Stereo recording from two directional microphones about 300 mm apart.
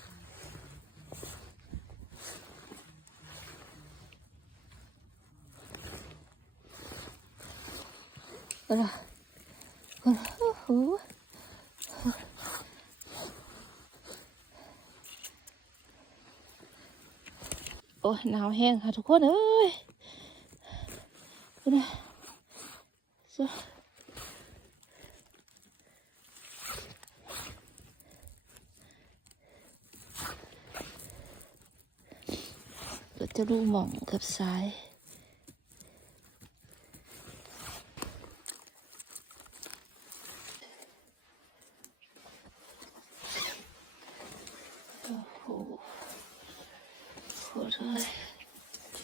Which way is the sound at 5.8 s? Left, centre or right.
Centre.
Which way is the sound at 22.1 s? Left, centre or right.
Centre.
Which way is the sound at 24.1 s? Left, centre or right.
Centre.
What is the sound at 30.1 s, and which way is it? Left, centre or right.
Walk, centre.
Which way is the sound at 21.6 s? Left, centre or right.
Centre.